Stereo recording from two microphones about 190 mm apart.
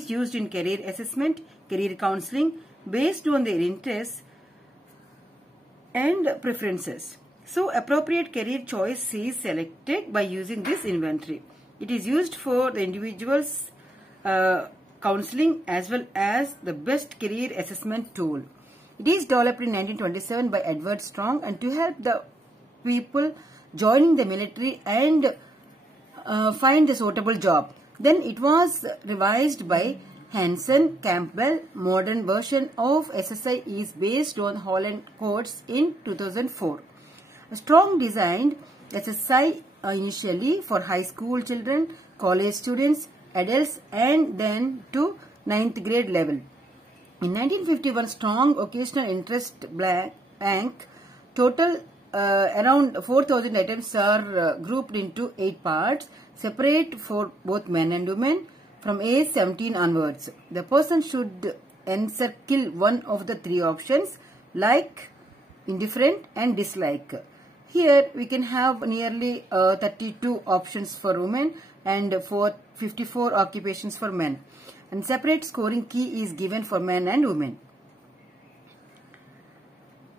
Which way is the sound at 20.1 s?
15° right (ahead or behind).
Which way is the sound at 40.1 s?
20° right (ahead or behind).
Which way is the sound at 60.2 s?
20° right (ahead or behind).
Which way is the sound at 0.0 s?
Centre (ahead or behind).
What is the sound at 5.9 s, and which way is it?
A woman's voice, 10° right (ahead or behind).